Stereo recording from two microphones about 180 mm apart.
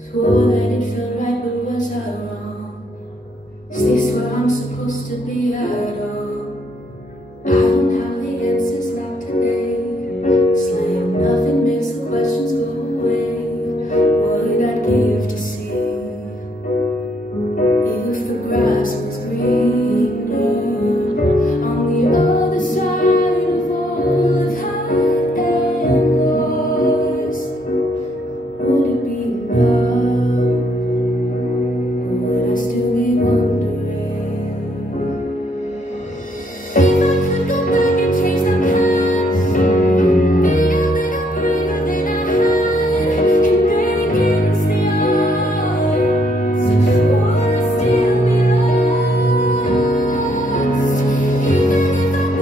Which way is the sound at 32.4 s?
50° left (ahead or behind).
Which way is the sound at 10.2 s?
45° left (ahead or behind).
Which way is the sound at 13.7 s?
45° left (ahead or behind).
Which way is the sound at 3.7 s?
45° left (ahead or behind).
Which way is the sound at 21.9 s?
45° left (ahead or behind).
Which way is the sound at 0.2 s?
45° left (ahead or behind).